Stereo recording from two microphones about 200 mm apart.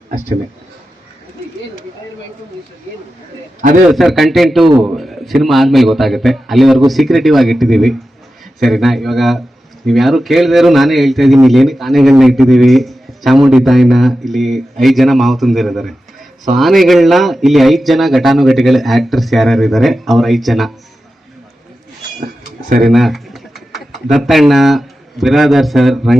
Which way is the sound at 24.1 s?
Centre (ahead or behind).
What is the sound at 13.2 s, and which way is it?
Speech, centre (ahead or behind).